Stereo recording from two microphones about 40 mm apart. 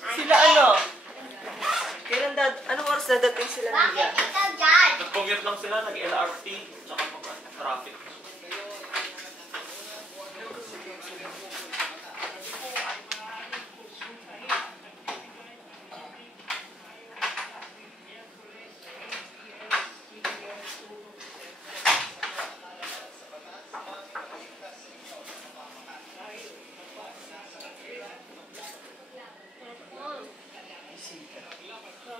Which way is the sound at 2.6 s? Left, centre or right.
Centre.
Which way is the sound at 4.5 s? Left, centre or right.
Right.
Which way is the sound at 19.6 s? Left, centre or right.
Centre.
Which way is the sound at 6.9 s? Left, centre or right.
Centre.